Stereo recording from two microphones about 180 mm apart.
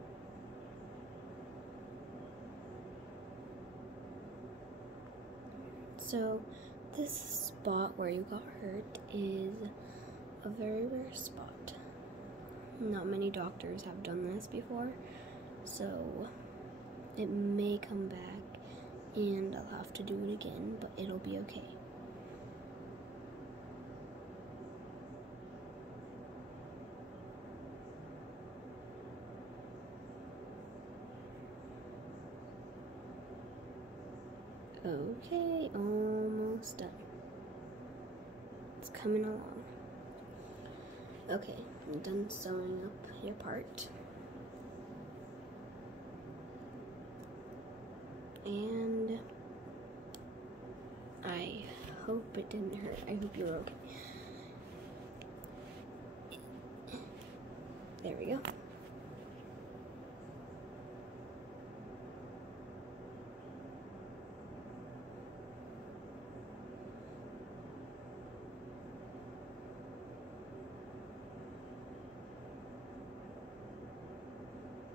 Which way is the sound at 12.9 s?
55° right (ahead or behind).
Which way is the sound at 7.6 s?
70° right (ahead or behind).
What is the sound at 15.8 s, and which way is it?
Speech, 65° right (ahead or behind).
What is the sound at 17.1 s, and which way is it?
Speech, 90° right.